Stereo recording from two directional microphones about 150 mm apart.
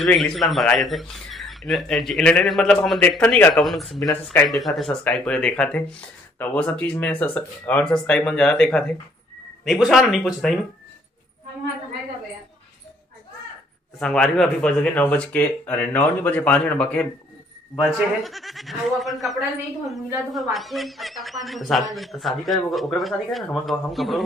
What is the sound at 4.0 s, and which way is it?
Speech, 15° left (ahead or behind).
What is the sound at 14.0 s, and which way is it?
Speech, 5° left (ahead or behind).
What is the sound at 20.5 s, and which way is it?
Speech, centre (ahead or behind).